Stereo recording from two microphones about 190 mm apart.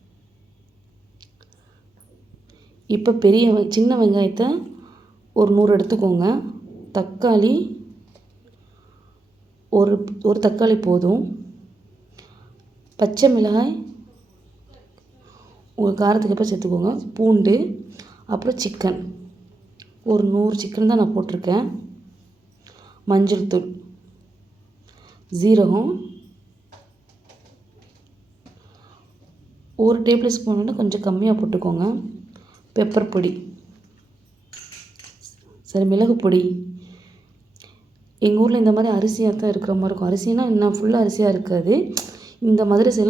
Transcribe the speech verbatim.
இப்போ பெரிய சின்ன வெங்காயத்தை ஒரு நூறு எடுத்துக்கோங்க. தக்காளி ஒரு ஒரு தக்காளி போதும். பச்சை மிளகாய் உங்கள் காரத்துக்கு எப்போ சேர்த்துக்கோங்க. பூண்டு, அப்புறம் சிக்கன் ஒரு நூறு சிக்கன் தான் நான் போட்டிருக்கேன். மஞ்சள் தூள், ஜீரகம் ஒரு டேபிள் ஸ்பூன் கொஞ்சம் கம்மியாக போட்டுக்கோங்க. பெப்பர் பொடி, சரி மிளகு பொடி. எங்கள் ஊரில் இந்த மாதிரி அரிசியாக தான் இருக்கிற மாதிரி இருக்கும். அரிசினா இன்னும் ஃபுல்லாக அரிசியாக இருக்காது. இந்த மாதிரி சில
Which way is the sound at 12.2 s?
20° right (ahead or behind).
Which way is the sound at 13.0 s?
20° right (ahead or behind).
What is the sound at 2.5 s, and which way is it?
A woman's voice, 20° right (ahead or behind).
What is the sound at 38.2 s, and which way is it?
A woman's voice, 20° right (ahead or behind).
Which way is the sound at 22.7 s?
20° right (ahead or behind).